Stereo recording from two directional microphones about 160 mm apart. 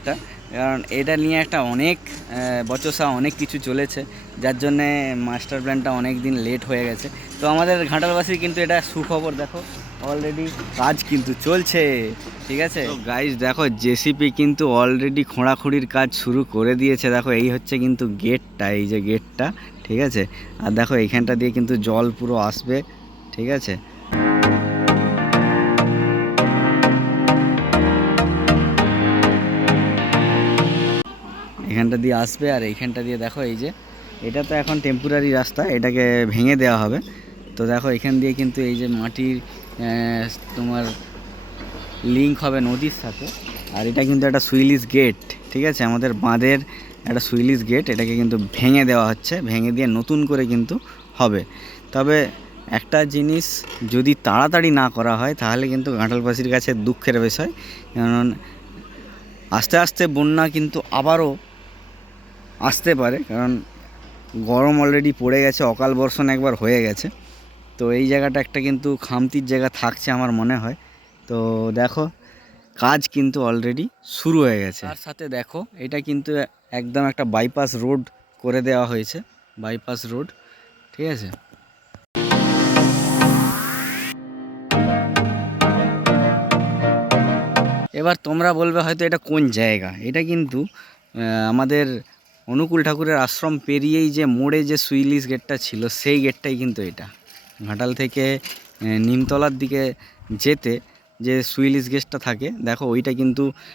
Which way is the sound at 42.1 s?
Centre (ahead or behind).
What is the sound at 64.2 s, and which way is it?
Speech, 20° left (ahead or behind).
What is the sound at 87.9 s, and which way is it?
Speech, centre (ahead or behind).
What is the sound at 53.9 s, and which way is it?
Speech, 10° left (ahead or behind).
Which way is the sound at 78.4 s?
Centre (ahead or behind).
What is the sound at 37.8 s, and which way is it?
Speech, 15° right (ahead or behind).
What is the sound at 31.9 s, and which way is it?
Speech, 15° right (ahead or behind).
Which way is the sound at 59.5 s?
Centre (ahead or behind).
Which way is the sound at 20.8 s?
5° left (ahead or behind).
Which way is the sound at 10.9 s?
15° right (ahead or behind).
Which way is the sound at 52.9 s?
20° right (ahead or behind).